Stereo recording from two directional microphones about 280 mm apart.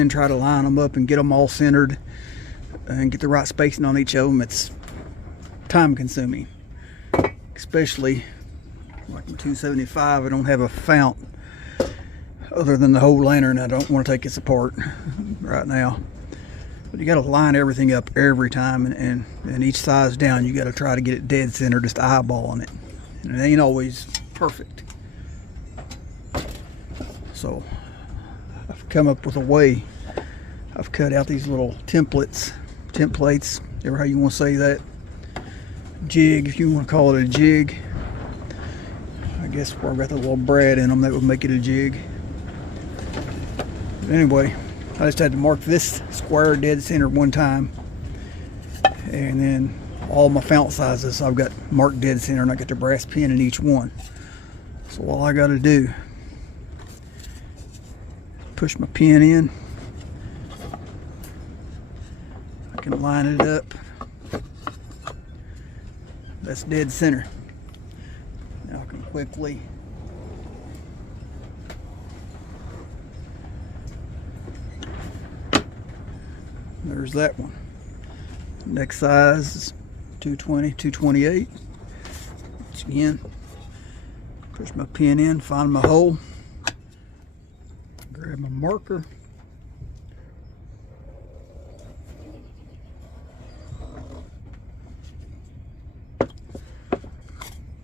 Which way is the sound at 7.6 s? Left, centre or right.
Left.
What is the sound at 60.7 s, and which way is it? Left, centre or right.
Vehicle, left.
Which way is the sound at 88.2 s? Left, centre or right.
Left.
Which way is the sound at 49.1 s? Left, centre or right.
Left.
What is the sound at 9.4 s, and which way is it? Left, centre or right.
A man's voice, left.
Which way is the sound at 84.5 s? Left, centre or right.
Left.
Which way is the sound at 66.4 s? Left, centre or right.
Left.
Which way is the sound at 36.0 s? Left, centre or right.
Left.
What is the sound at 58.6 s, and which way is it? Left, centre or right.
Speech, left.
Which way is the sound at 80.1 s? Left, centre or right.
Left.